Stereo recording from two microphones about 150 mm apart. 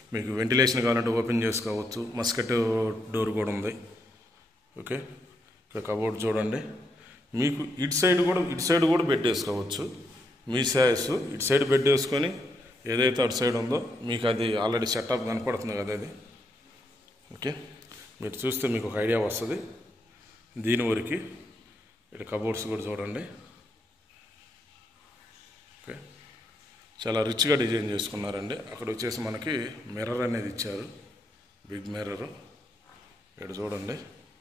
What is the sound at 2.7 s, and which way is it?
Mantra, 15° right (ahead or behind).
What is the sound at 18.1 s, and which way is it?
Speech, 15° right (ahead or behind).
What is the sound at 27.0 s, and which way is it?
A man's voice, 30° right (ahead or behind).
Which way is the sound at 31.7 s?
25° right (ahead or behind).